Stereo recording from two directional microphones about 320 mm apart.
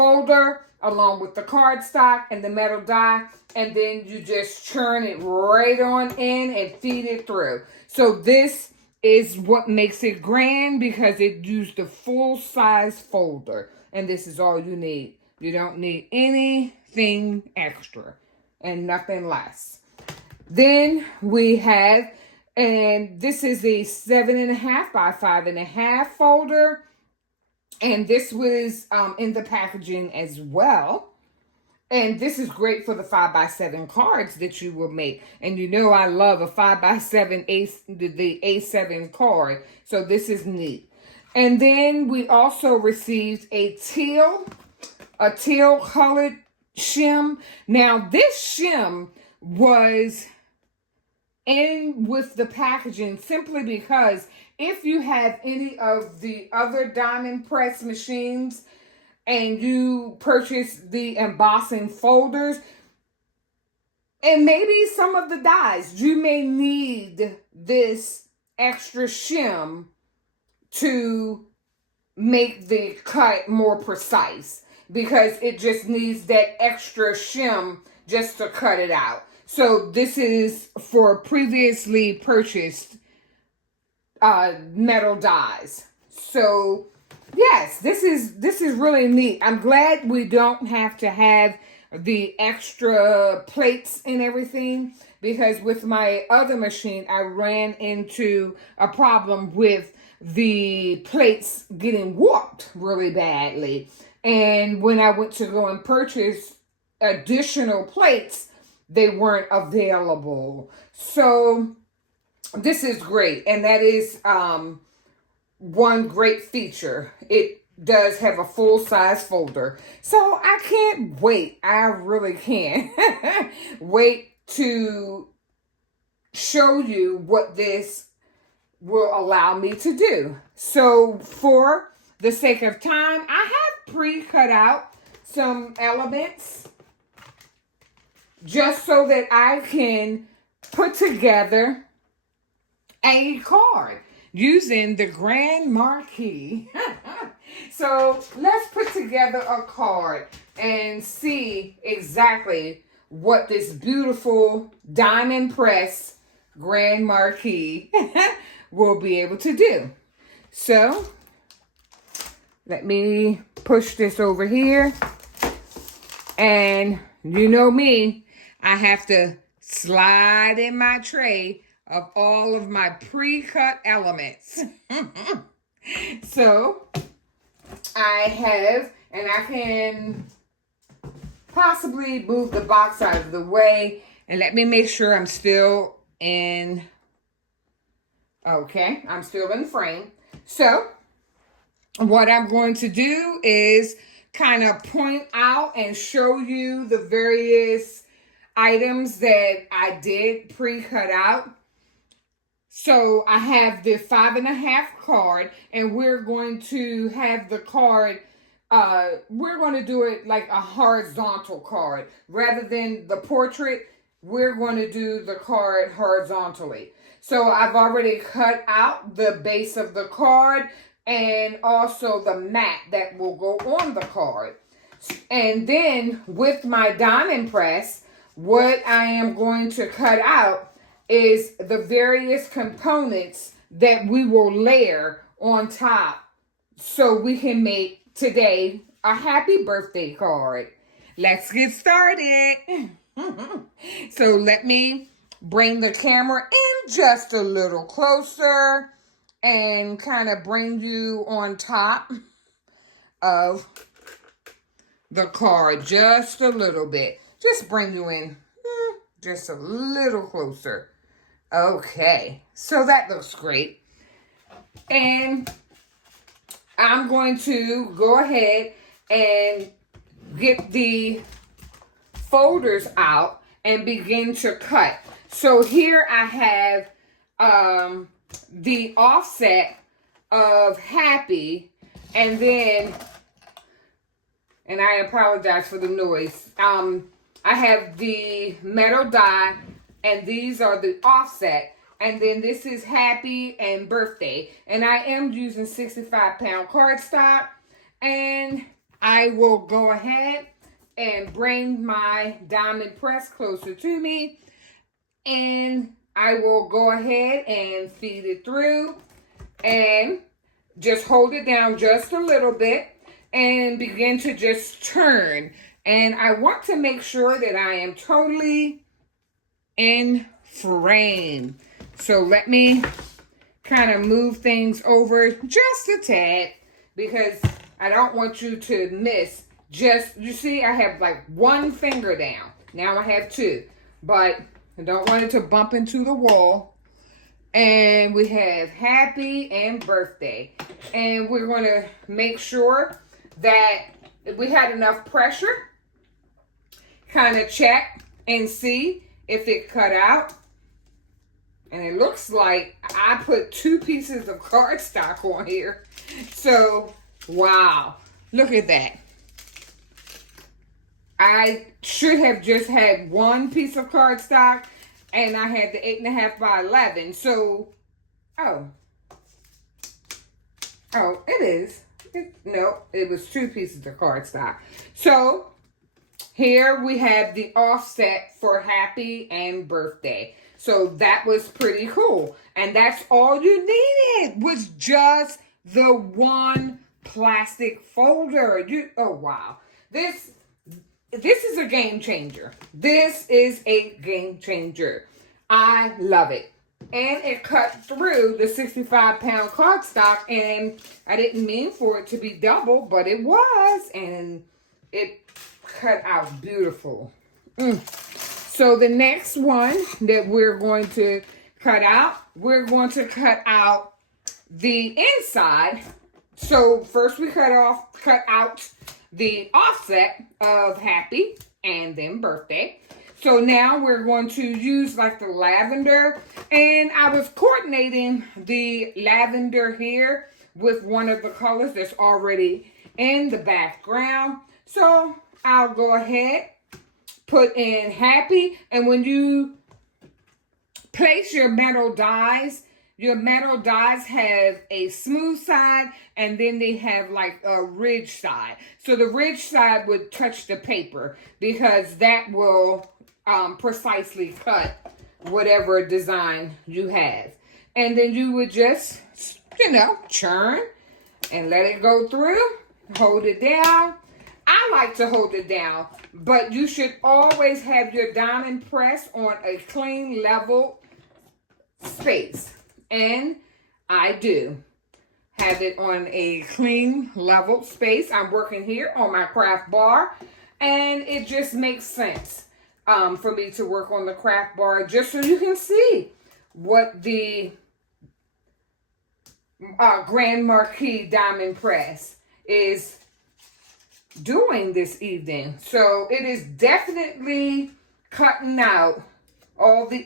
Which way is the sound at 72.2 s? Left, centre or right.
Centre.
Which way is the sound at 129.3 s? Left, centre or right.
Centre.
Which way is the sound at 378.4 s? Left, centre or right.
Right.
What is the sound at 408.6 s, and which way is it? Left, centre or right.
Speech, centre.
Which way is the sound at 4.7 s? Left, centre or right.
Centre.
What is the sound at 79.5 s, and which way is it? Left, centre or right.
A woman's voice, centre.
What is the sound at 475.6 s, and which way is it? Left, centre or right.
Speech, right.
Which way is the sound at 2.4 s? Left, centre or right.
Centre.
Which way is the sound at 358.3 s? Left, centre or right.
Right.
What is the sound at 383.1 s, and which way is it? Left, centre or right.
Speech, right.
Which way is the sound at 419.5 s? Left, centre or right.
Right.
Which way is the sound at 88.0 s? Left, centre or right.
Centre.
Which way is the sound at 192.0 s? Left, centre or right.
Centre.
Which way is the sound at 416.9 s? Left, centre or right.
Right.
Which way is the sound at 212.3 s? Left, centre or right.
Centre.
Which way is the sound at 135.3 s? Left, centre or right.
Centre.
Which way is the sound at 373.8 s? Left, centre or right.
Right.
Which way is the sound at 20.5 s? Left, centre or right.
Centre.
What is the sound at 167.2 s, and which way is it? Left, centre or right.
Speech, centre.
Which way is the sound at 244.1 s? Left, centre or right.
Right.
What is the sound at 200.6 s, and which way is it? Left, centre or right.
A woman's voice, right.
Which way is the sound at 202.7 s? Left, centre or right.
Right.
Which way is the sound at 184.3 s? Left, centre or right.
Right.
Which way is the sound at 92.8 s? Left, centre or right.
Centre.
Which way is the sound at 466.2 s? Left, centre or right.
Right.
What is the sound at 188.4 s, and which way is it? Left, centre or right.
Speech, right.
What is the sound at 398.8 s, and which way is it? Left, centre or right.
Speech, centre.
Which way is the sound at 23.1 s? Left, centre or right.
Centre.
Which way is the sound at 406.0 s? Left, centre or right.
Right.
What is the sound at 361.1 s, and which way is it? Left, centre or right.
A woman's voice, right.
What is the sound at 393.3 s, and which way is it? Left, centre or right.
Speech, right.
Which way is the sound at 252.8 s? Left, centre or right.
Centre.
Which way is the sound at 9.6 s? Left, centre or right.
Right.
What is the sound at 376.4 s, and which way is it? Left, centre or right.
Speech, right.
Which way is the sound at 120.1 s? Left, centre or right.
Centre.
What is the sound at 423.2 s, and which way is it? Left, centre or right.
Speech, right.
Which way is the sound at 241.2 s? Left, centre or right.
Right.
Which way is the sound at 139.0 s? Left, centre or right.
Centre.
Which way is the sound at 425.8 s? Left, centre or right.
Right.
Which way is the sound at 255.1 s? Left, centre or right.
Right.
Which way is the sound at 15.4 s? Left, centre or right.
Centre.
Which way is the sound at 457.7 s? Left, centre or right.
Right.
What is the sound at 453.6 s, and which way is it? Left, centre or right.
Speech, right.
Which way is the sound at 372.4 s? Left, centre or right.
Right.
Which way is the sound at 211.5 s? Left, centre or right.
Right.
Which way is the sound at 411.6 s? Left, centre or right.
Right.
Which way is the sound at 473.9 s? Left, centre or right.
Right.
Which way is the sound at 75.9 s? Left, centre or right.
Centre.